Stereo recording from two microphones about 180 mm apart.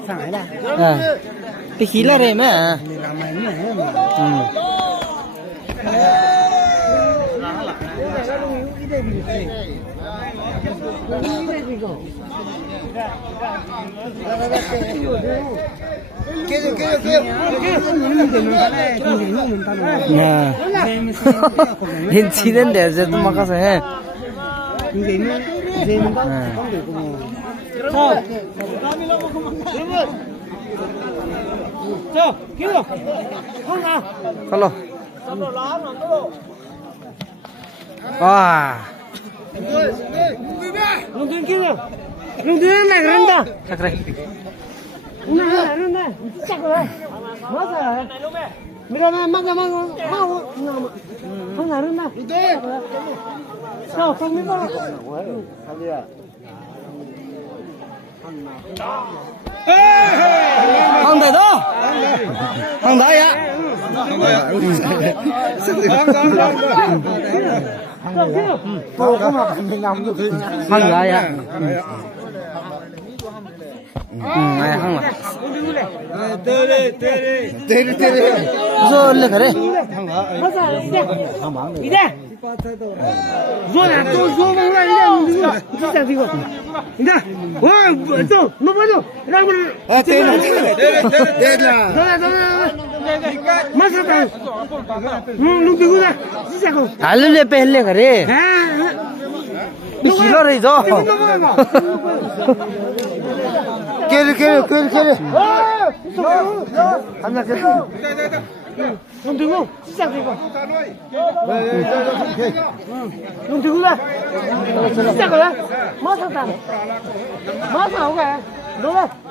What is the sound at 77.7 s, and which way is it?
Speech, 45° right (ahead or behind).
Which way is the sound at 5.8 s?
60° left (ahead or behind).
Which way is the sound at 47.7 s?
20° left (ahead or behind).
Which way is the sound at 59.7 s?
65° right (ahead or behind).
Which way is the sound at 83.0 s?
65° left (ahead or behind).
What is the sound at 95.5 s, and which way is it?
Chatter, 55° left (ahead or behind).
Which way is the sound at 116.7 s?
75° right (ahead or behind).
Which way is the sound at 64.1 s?
70° right (ahead or behind).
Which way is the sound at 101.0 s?
65° left (ahead or behind).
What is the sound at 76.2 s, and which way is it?
Mantra, 70° right (ahead or behind).